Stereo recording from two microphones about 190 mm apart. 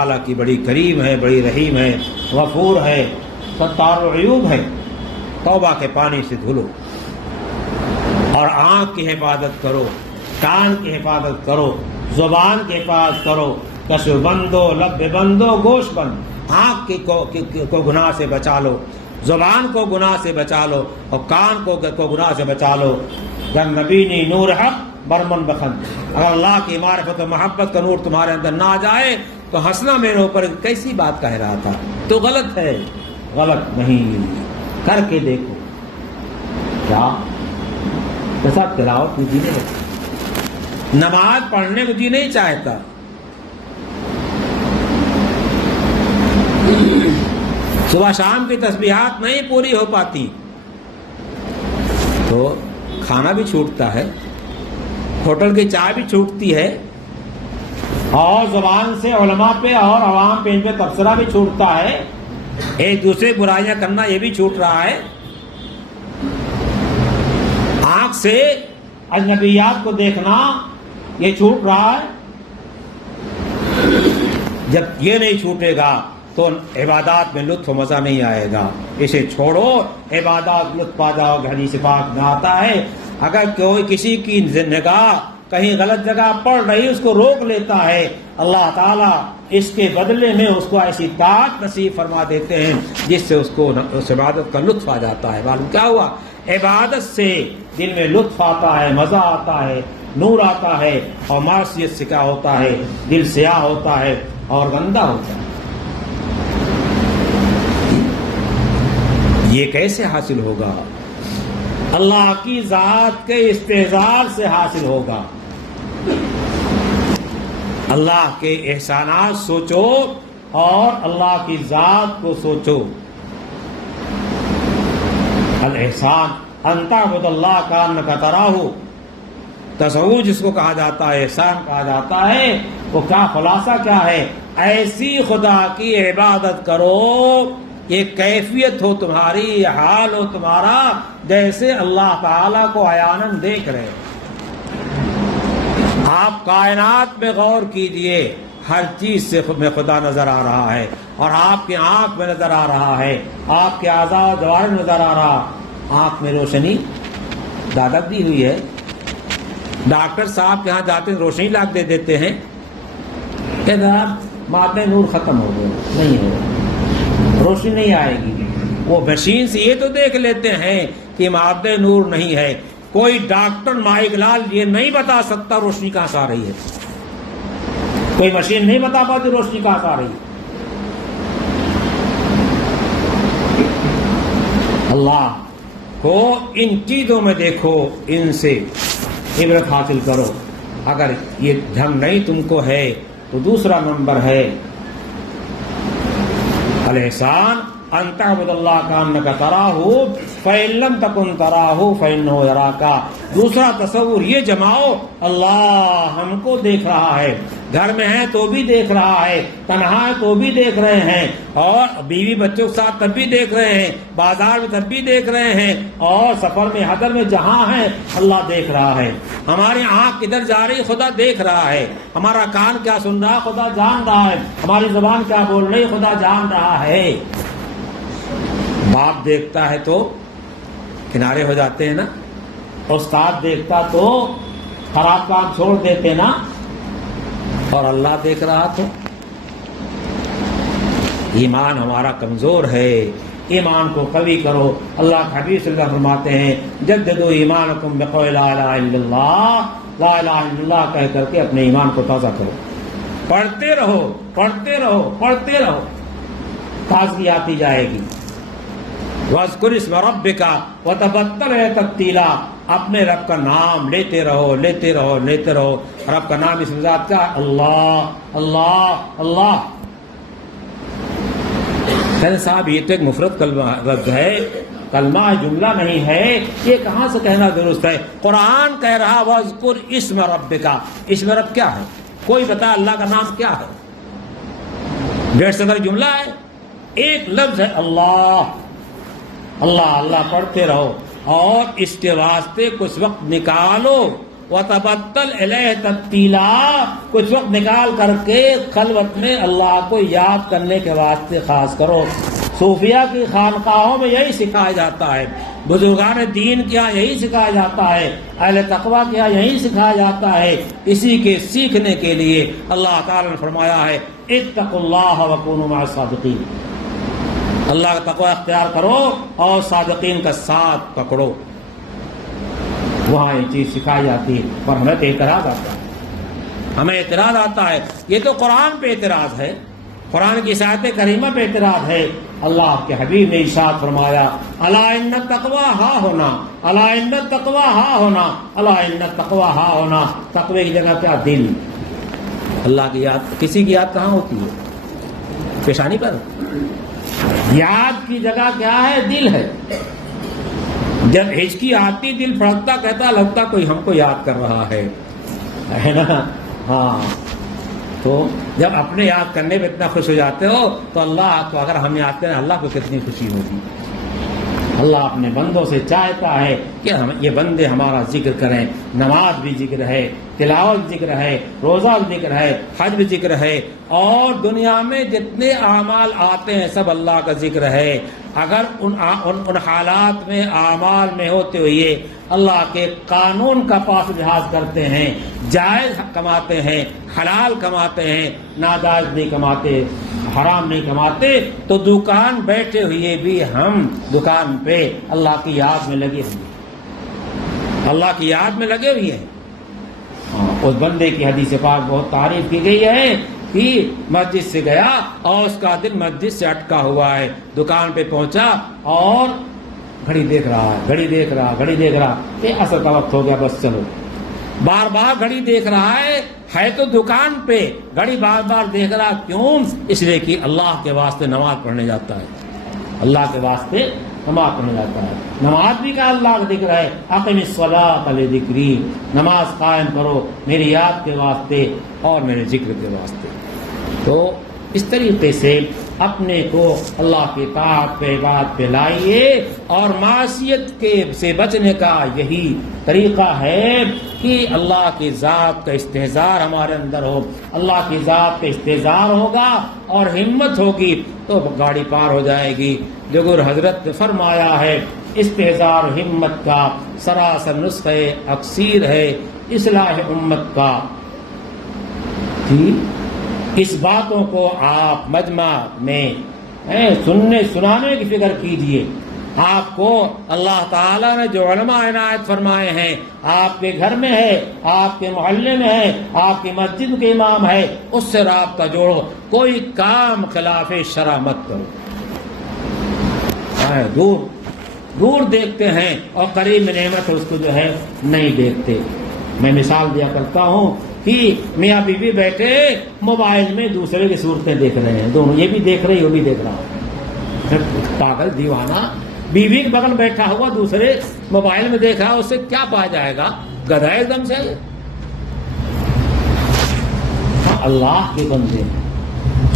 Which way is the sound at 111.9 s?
50° left (ahead or behind).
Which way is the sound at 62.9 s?
55° left (ahead or behind).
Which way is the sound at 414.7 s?
55° left (ahead or behind).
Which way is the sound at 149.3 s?
65° left (ahead or behind).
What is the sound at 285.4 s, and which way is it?
A man's voice, 55° left (ahead or behind).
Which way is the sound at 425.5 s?
45° left (ahead or behind).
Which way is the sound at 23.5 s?
45° left (ahead or behind).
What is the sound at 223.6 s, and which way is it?
A man's voice, 35° left (ahead or behind).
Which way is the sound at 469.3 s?
50° left (ahead or behind).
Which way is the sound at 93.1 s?
55° left (ahead or behind).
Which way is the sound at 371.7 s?
40° left (ahead or behind).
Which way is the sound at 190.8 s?
50° left (ahead or behind).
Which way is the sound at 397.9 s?
55° left (ahead or behind).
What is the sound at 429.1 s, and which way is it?
A man's voice, 45° left (ahead or behind).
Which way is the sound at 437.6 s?
45° left (ahead or behind).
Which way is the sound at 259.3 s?
60° left (ahead or behind).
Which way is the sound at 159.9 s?
65° left (ahead or behind).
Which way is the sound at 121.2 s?
45° left (ahead or behind).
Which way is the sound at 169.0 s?
60° left (ahead or behind).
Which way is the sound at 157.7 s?
50° left (ahead or behind).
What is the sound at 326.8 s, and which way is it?
A man's voice, 55° left (ahead or behind).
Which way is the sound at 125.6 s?
45° left (ahead or behind).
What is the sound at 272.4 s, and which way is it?
A man's voice, 55° left (ahead or behind).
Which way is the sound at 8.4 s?
60° left (ahead or behind).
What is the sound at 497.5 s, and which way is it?
A man's voice, 45° left (ahead or behind).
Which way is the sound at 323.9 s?
45° left (ahead or behind).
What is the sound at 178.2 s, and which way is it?
A man's voice, 40° left (ahead or behind).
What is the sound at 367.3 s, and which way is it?
A man's voice, 55° left (ahead or behind).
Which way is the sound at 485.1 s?
55° left (ahead or behind).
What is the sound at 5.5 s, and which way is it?
A man's voice, 55° left (ahead or behind).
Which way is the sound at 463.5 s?
45° left (ahead or behind).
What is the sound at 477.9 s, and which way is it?
A man's voice, 60° left (ahead or behind).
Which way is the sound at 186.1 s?
50° left (ahead or behind).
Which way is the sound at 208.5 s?
45° left (ahead or behind).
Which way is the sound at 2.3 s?
40° left (ahead or behind).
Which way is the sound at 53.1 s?
55° left (ahead or behind).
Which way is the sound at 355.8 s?
40° left (ahead or behind).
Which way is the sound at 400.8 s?
40° left (ahead or behind).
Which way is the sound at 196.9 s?
50° left (ahead or behind).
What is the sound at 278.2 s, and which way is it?
A man's voice, 60° left (ahead or behind).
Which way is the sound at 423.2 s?
45° left (ahead or behind).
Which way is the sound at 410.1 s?
55° left (ahead or behind).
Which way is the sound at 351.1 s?
50° left (ahead or behind).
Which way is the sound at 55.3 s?
50° left (ahead or behind).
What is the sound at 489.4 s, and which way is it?
A man's voice, 40° left (ahead or behind).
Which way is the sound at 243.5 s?
50° left (ahead or behind).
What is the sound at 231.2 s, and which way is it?
A man's voice, 55° left (ahead or behind).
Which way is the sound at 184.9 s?
50° left (ahead or behind).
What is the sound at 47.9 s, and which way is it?
A man's voice, 55° left (ahead or behind).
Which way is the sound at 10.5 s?
50° left (ahead or behind).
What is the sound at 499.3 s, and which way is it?
A man's voice, 45° left (ahead or behind).